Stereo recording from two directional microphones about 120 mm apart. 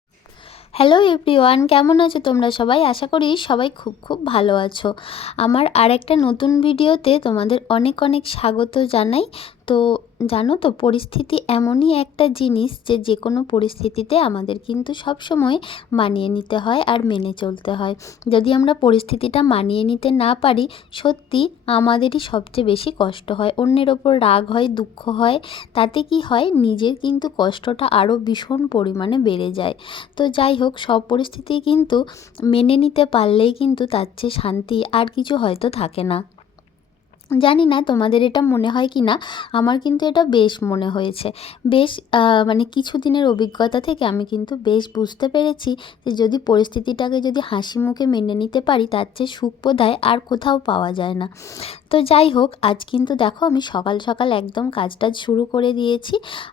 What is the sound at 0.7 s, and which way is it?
Speech, 45° left (ahead or behind).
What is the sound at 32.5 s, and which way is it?
A woman's voice, 55° left (ahead or behind).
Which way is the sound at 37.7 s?
40° left (ahead or behind).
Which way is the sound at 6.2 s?
45° left (ahead or behind).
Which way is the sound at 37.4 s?
45° left (ahead or behind).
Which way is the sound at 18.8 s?
50° left (ahead or behind).